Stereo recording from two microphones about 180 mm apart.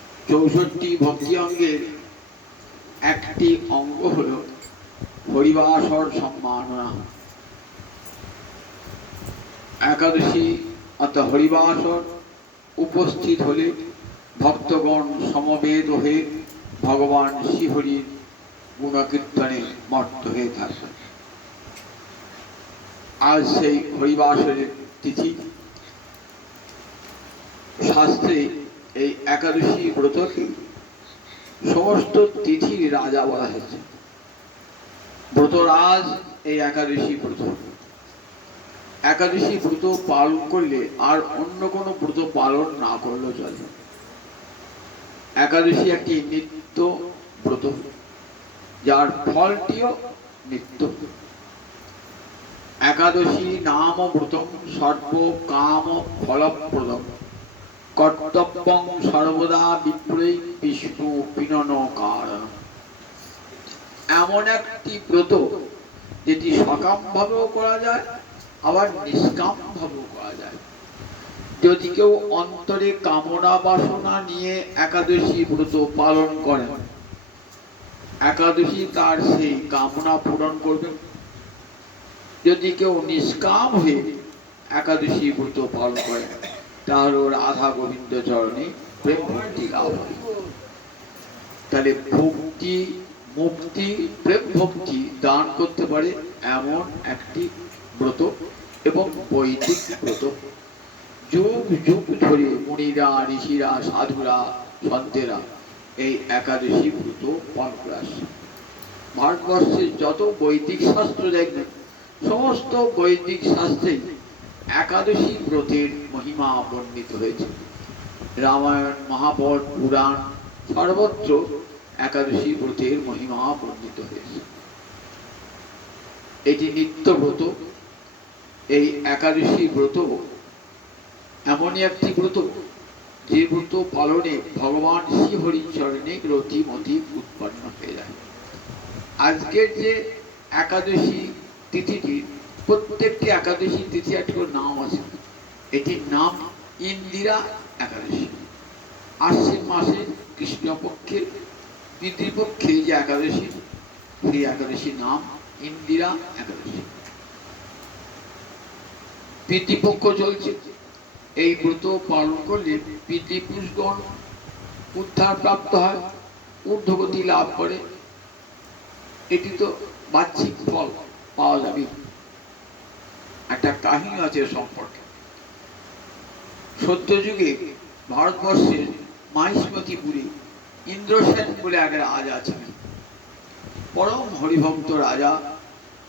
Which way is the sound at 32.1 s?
60° left (ahead or behind).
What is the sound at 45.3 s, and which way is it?
Speech, 55° left (ahead or behind).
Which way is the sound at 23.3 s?
60° left (ahead or behind).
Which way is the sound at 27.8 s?
60° left (ahead or behind).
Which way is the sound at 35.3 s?
55° left (ahead or behind).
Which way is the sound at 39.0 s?
60° left (ahead or behind).